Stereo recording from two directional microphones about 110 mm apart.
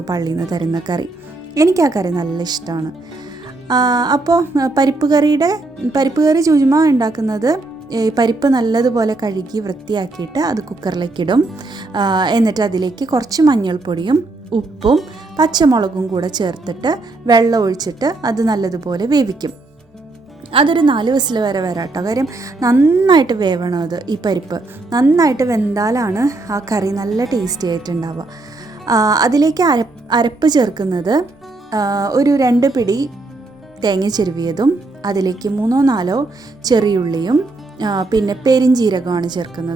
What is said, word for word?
പള്ളിയിൽ നിന്ന് തരുന്ന കറി. എനിക്ക് ആ കറി നല്ല ഇഷ്ടമാണ്. അപ്പോൾ പരിപ്പ് കറിയുടെ പരിപ്പ് കറി ചുജുമ ഉണ്ടാക്കുന്നത് പരിപ്പ് നല്ലതുപോലെ കഴുകി വൃത്തിയാക്കിയിട്ട് അത് കുക്കറിലേക്കിടും. എന്നിട്ട് അതിലേക്ക് കുറച്ച് മഞ്ഞൾപ്പൊടിയും ഉപ്പും പച്ചമുളകും കൂടെ ചേർത്തിട്ട് വെള്ളം ഒഴിച്ചിട്ട് അത് നല്ലതുപോലെ വേവിക്കും. അതൊരു നാല് വിസിൽ വരെ വരാട്ടോ. കാര്യം നന്നായിട്ട് വേവണം അത്. ഈ പരിപ്പ് നന്നായിട്ട് വെന്താലാണ് ആ കറി നല്ല ടേസ്റ്റി ആയിട്ടുണ്ടാവുക. അതിലേക്ക് അര അരപ്പ് ചേർക്കുന്നത് ഒരു രണ്ട് പിടി തേങ്ങ ചെരുവിയതും അതിലേക്ക് മൂന്നോ നാലോ ചെറിയുള്ളിയും പിന്നെ പെരിഞ്ജീരകമാണ് ചേർക്കുന്നത്.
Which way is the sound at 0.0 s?
35° right (ahead or behind).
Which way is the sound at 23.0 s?
40° right (ahead or behind).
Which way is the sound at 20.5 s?
50° right (ahead or behind).